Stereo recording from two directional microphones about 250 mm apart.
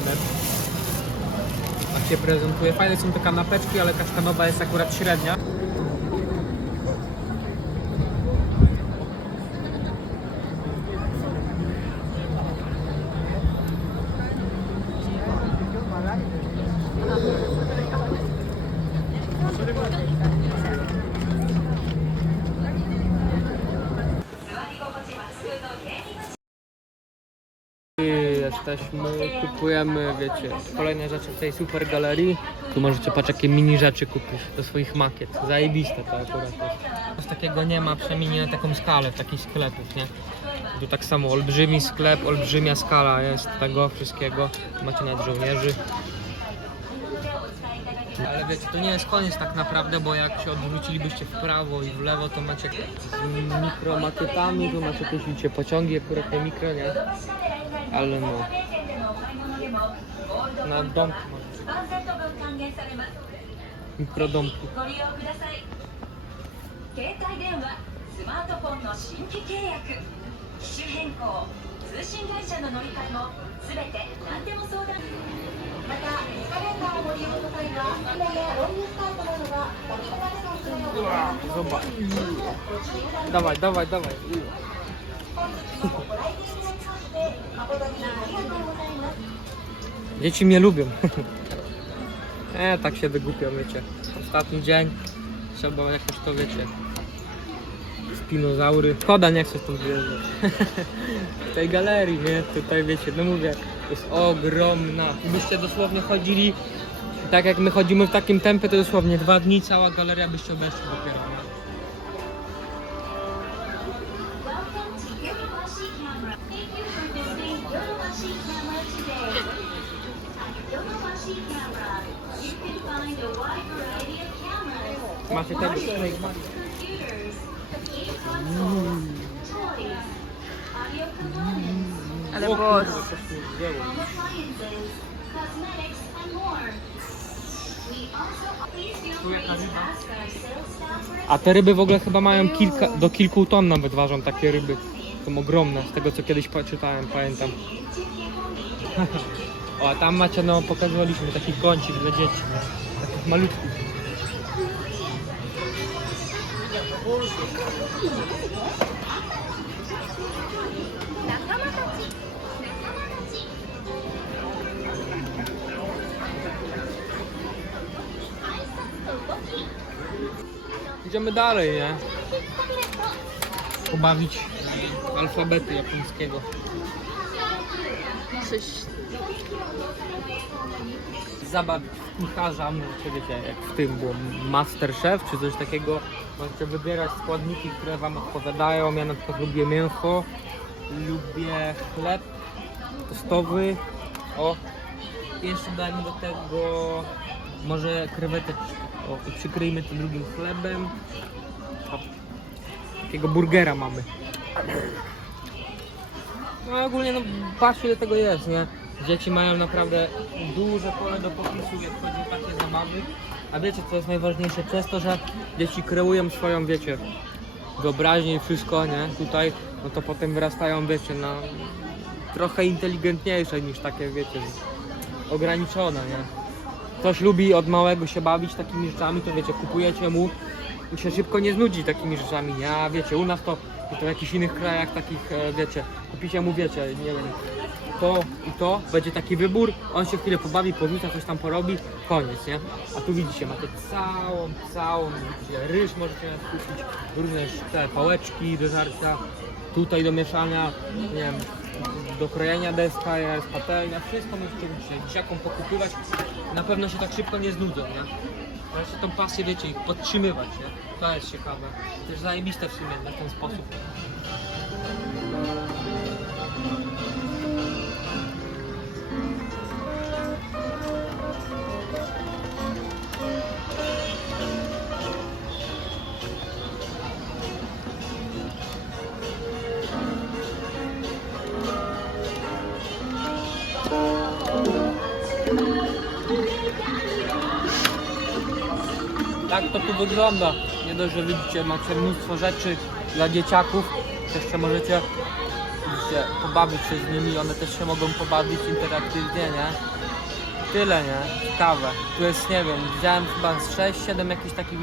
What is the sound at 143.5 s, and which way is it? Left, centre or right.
Speech, right.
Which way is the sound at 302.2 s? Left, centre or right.
Centre.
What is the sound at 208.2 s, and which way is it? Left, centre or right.
Speech, centre.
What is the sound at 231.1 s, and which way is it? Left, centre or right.
Speech, centre.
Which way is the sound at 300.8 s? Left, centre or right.
Centre.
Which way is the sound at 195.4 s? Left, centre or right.
Centre.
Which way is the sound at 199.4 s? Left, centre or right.
Centre.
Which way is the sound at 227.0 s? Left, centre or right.
Centre.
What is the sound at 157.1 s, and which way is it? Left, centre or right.
Speech, right.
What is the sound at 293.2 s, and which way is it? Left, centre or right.
Speech, centre.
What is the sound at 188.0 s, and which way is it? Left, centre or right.
Speech, centre.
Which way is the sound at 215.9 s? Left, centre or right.
Centre.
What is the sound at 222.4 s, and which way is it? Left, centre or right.
Speech, centre.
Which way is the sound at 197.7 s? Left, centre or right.
Centre.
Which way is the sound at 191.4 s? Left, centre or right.
Centre.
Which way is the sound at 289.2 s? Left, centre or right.
Centre.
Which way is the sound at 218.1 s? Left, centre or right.
Centre.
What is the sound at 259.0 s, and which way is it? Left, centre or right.
Speech, left.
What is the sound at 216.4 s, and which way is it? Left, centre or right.
Speech, centre.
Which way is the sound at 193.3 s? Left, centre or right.
Centre.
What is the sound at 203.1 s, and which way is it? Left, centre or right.
Speech, centre.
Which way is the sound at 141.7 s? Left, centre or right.
Right.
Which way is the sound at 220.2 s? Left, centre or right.
Centre.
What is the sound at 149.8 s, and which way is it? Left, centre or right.
Speech, right.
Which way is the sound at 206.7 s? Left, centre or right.
Centre.